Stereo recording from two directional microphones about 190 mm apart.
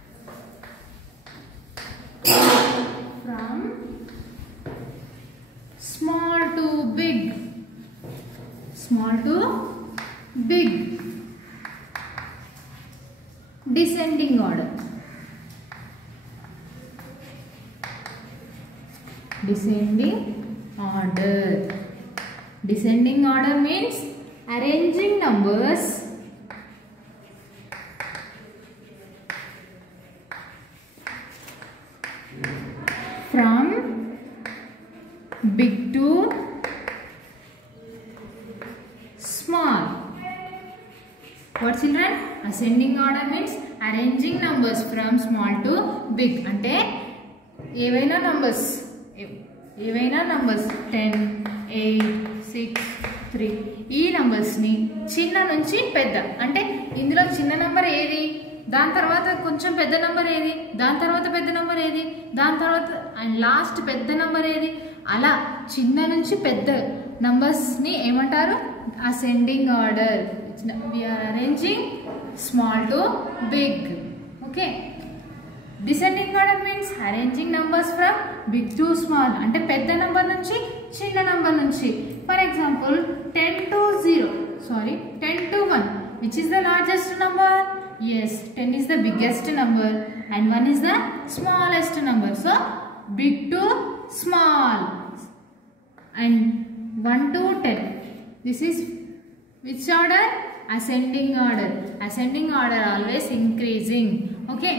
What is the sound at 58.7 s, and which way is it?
A woman's voice, 55° left (ahead or behind).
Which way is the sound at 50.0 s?
80° left.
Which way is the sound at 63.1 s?
65° left (ahead or behind).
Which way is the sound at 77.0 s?
75° left (ahead or behind).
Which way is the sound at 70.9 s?
70° left (ahead or behind).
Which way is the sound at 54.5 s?
90° left.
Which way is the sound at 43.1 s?
75° left (ahead or behind).